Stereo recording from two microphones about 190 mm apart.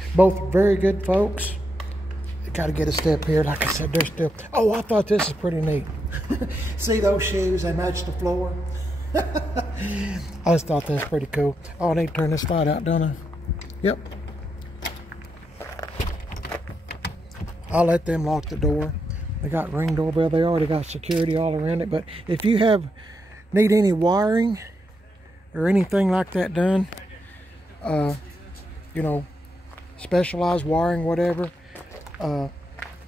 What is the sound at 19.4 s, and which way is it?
Speech, 10° right (ahead or behind).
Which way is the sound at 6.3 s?
10° right (ahead or behind).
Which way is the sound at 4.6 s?
5° left (ahead or behind).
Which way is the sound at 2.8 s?
5° right (ahead or behind).